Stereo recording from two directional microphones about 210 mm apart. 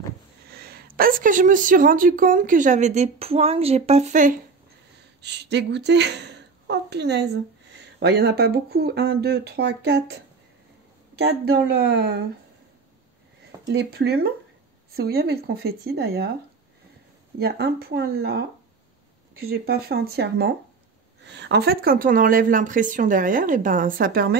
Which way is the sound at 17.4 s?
50° right (ahead or behind).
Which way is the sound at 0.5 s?
50° right (ahead or behind).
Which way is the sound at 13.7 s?
50° right (ahead or behind).